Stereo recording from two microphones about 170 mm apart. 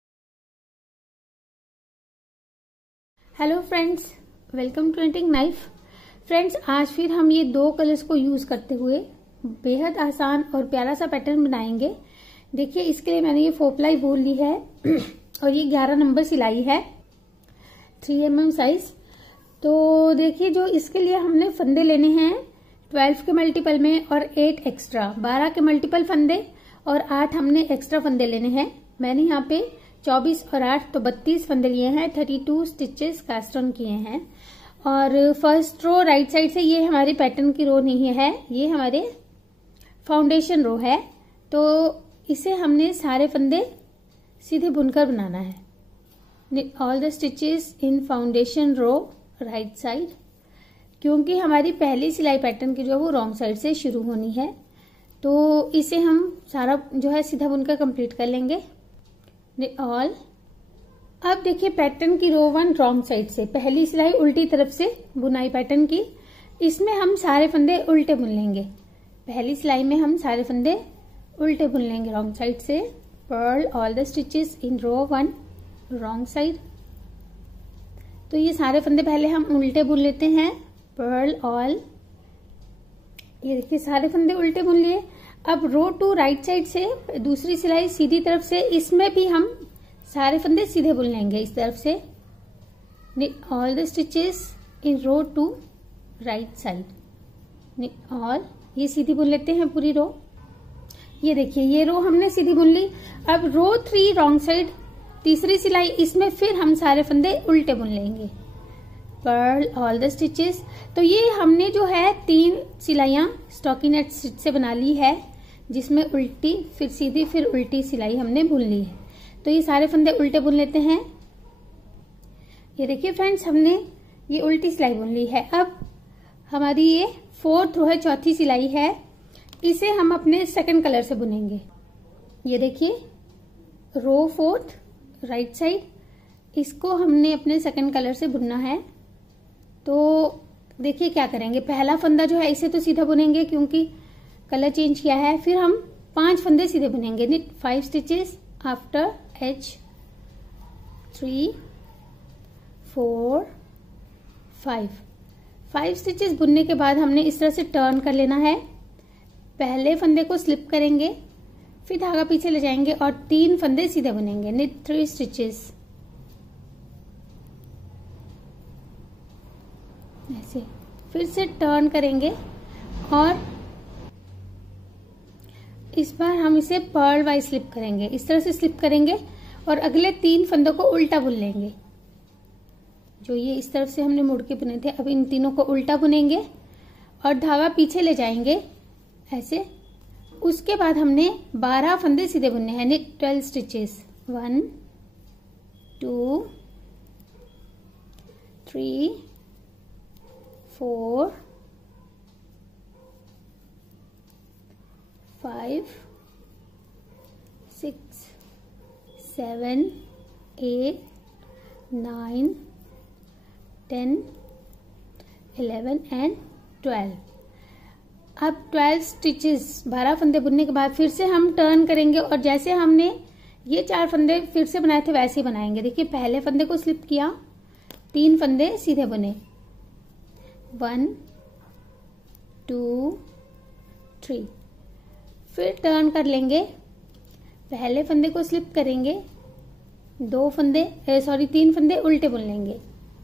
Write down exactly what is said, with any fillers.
Hello friends, welcome to एंटिंग knife. Friends, आज फिर हम ये दो कलर्स को यूज करते हुए बेहद आसान और प्यारा सा पैटर्न बनाएंगे। देखिए, इसके लिए मैंने ये फोर प्लाई वूल ली है और ये ग्यारह नंबर सिलाई है, थ्री एम एम साइज। तो देखिए, जो इसके लिए हमने फंदे लेने हैं ट्वेल्व के मल्टीपल में और एट एक्स्ट्रा, बारह के मल्टीपल फंदे और आठ हमने एक्स्ट्रा फंदे लेने हैं। मैंने यहाँ पे चौबीस और आठ तो बत्तीस फंदे लिए हैं, thirty two stitches cast on किए हैं। और फर्स्ट रो राइट साइड से ये हमारे पैटर्न की रो नहीं है, ये हमारे फाउंडेशन रो है। तो इसे हमने सारे फंदे सीधे बुनकर बनाना है। All the stitches in foundation row right side, क्योंकि हमारी पहली सिलाई पैटर्न की जो है वो रॉन्ग साइड से शुरू होनी है। तो इसे हम सारा जो है सीधा बुनकर कंप्लीट कर लेंगे ऑल। अब देखिए, पैटर्न की रो वन रॉन्ग साइड से पहली सिलाई उल्टी तरफ से बुनाई पैटर्न की, इसमें हम सारे फंदे उल्टे बुन लेंगे। पहली सिलाई में हम सारे फंदे उल्टे बुन लेंगे रॉन्ग साइड से। Perl all the stitches in row one wrong side. तो ये सारे फंदे पहले हम उल्टे बुन लेते हैं। पर्ल ऑल, ये देखिए सारे फंदे उल्टे बुन लिए। अब रो टू राइट साइड से दूसरी सिलाई सीधी तरफ से, इसमें भी हम सारे फंदे सीधे बुन लेंगे इस तरफ से। All the stitches in row to right side all, ये सीधी बुन लेते हैं पूरी रो। ये देखिए, ये रो हमने सीधी बुन ली। अब रो थ्री रॉन्ग साइड तीसरी सिलाई, इसमें फिर हम सारे फंदे उल्टे बुन लेंगे। Perl all the stitches. तो ये हमने जो है तीन सिलाइयां स्टॉकिनेट स्टिच से बना ली है, जिसमें उल्टी फिर सीधी फिर उल्टी सिलाई हमने बुन ली है। तो ये सारे फंदे उल्टे बुन लेते हैं। ये देखिए फ्रेंड्स, हमने ये उल्टी सिलाई बुन ली है। अब हमारी ये फोर्थ रो है, चौथी सिलाई है, इसे हम अपने सेकंड कलर से बुनेंगे। ये देखिए, रो फोर्थ राइट साइड, इसको हमने अपने सेकंड कलर से बुनना है। तो देखिए क्या करेंगे, पहला फंदा जो है इसे तो सीधा बुनेंगे क्योंकि कलर चेंज किया है। फिर हम पांच फंदे सीधे बुनेंगे। Knit five stitches after H, three four five. Five stitches बुनने के बाद हमने इस तरह से टर्न कर लेना है। पहले फंदे को स्लिप करेंगे, फिर धागा पीछे ले जाएंगे और तीन फंदे सीधे बुनेंगे। निट थ्री स्टिचेस, ऐसे फिर से टर्न करेंगे और इस बार हम इसे पर्ल वाइज स्लिप करेंगे। इस तरह से स्लिप करेंगे और अगले तीन फंदों को उल्टा बुन लेंगे। जो ये इस तरफ से हमने मुड़ के बुने थे, अब इन तीनों को उल्टा बुनेंगे और धागा पीछे ले जाएंगे ऐसे। उसके बाद हमने बारह फंदे सीधे बुनने हैं। Knit twelve stitches, one two three four five six seven eight nine ten eleven and twelve. अब ट्वेल्व स्टिचेस, बारह फंदे बुनने के बाद फिर से हम टर्न करेंगे और जैसे हमने ये चार फंदे फिर से बनाए थे वैसे ही बनाएंगे। देखिए, पहले फंदे को स्लिप किया, तीन फंदे सीधे बुने, वन टू थ्री। फिर टर्न कर लेंगे, पहले फंदे को स्लिप करेंगे, दो फंदे सॉरी तीन फंदे उल्टे बुन लेंगे।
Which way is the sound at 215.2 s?
Centre (ahead or behind).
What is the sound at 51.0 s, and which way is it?
A woman's voice, centre (ahead or behind).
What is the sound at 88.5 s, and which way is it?
A woman's voice, centre (ahead or behind).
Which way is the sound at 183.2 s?
Centre (ahead or behind).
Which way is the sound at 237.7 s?
Centre (ahead or behind).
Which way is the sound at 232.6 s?
Centre (ahead or behind).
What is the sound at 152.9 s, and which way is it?
A woman's voice, centre (ahead or behind).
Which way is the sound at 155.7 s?
Centre (ahead or behind).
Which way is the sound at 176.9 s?
Centre (ahead or behind).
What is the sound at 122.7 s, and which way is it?
A woman's voice, 5° left (ahead or behind).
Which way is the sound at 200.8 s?
Centre (ahead or behind).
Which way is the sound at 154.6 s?
Centre (ahead or behind).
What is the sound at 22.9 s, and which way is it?
A woman's voice, 10° left (ahead or behind).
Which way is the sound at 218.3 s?
Centre (ahead or behind).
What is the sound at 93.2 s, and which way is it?
A woman's voice, centre (ahead or behind).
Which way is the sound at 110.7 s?
Centre (ahead or behind).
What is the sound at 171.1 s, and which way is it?
A woman's voice, centre (ahead or behind).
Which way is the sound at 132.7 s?
25° left (ahead or behind).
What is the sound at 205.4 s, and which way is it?
A woman's voice, centre (ahead or behind).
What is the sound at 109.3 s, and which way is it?
A woman's voice, centre (ahead or behind).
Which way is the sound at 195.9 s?
Centre (ahead or behind).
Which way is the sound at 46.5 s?
Centre (ahead or behind).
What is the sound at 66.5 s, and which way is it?
A woman's voice, 5° left (ahead or behind).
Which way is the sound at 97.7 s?
5° left (ahead or behind).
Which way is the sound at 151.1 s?
Centre (ahead or behind).